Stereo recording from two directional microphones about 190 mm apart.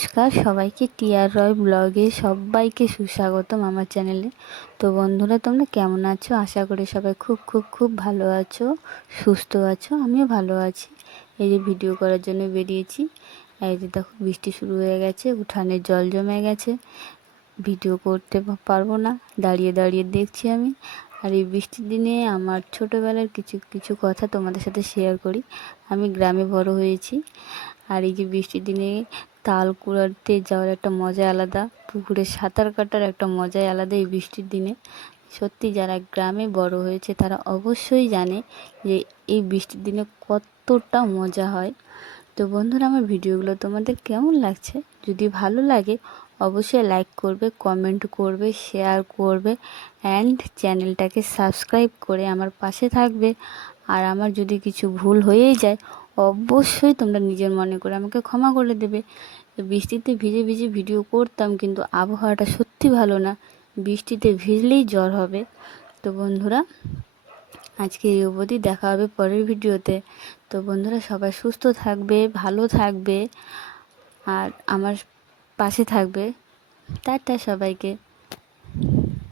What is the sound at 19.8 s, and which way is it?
Speech, 45° right (ahead or behind).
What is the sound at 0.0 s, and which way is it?
Speech, 45° right (ahead or behind).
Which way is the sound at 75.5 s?
50° right (ahead or behind).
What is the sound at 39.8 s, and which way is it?
Speech, 30° right (ahead or behind).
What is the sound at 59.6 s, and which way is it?
A woman's voice, 35° right (ahead or behind).